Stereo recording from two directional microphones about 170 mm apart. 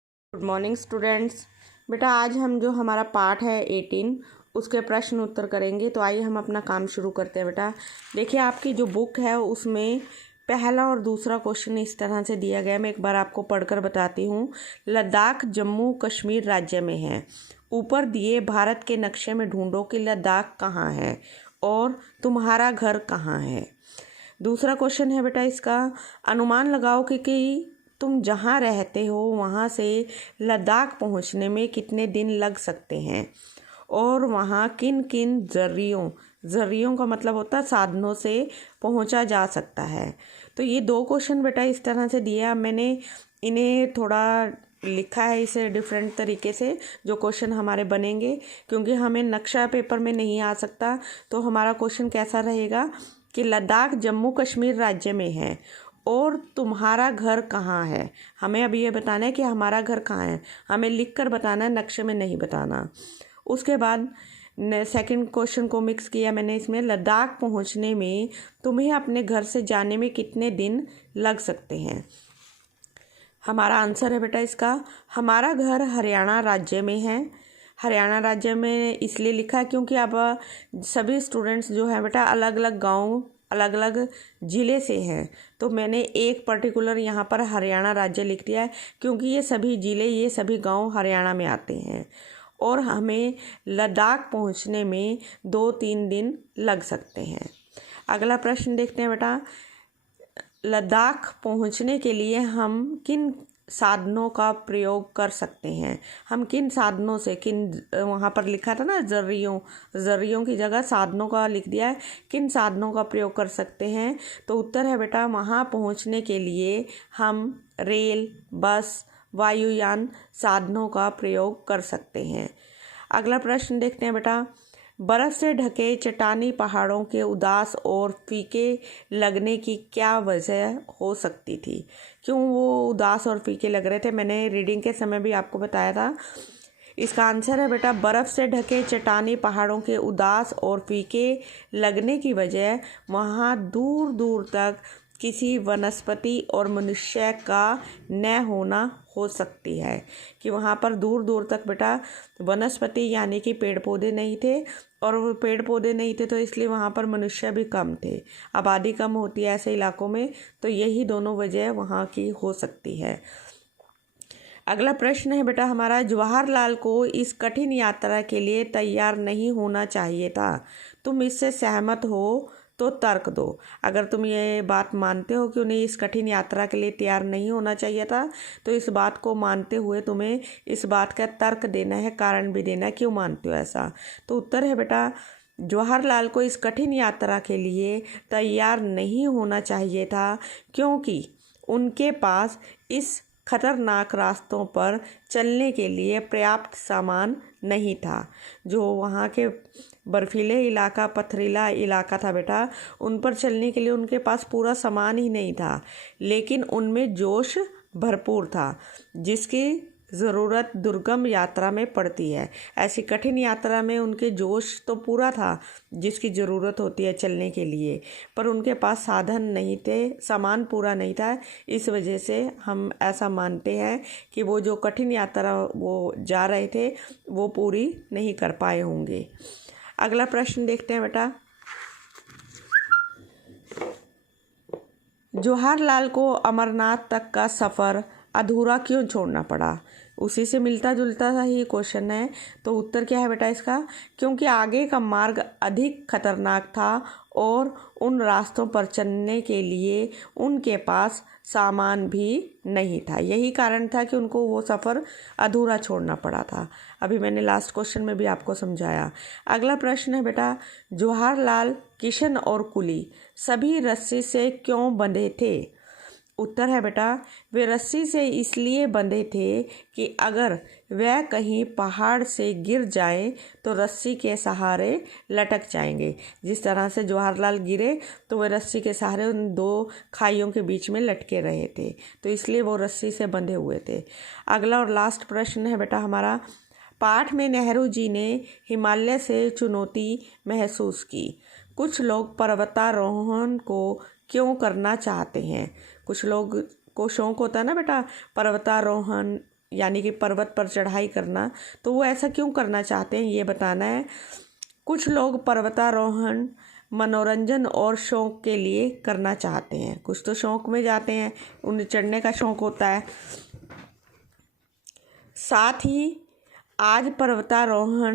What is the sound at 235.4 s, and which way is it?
A woman's voice, 30° right (ahead or behind).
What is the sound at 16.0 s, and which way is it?
Speech, 30° right (ahead or behind).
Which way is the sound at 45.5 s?
35° right (ahead or behind).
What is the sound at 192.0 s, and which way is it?
A woman's voice, 40° right (ahead or behind).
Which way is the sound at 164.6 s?
40° right (ahead or behind).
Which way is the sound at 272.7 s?
30° right (ahead or behind).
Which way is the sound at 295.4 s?
35° right (ahead or behind).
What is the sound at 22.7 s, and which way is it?
Speech, 35° right (ahead or behind).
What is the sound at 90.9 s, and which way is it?
Speech, 35° right (ahead or behind).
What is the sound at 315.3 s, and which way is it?
A woman's voice, 35° right (ahead or behind).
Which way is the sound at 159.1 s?
35° right (ahead or behind).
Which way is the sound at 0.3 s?
20° right (ahead or behind).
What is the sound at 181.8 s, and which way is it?
A woman's voice, 35° right (ahead or behind).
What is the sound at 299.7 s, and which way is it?
Speech, 35° right (ahead or behind).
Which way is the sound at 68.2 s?
35° right (ahead or behind).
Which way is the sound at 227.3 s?
35° right (ahead or behind).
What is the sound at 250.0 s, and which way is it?
Speech, 30° right (ahead or behind).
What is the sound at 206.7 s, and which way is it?
Speech, 25° right (ahead or behind).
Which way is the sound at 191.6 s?
25° right (ahead or behind).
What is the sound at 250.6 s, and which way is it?
Speech, 30° right (ahead or behind).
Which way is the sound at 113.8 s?
35° right (ahead or behind).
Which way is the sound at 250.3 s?
15° right (ahead or behind).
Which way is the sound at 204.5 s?
40° right (ahead or behind).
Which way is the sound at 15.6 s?
20° right (ahead or behind).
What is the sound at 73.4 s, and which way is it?
Speech, 35° right (ahead or behind).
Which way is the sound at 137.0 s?
35° right (ahead or behind).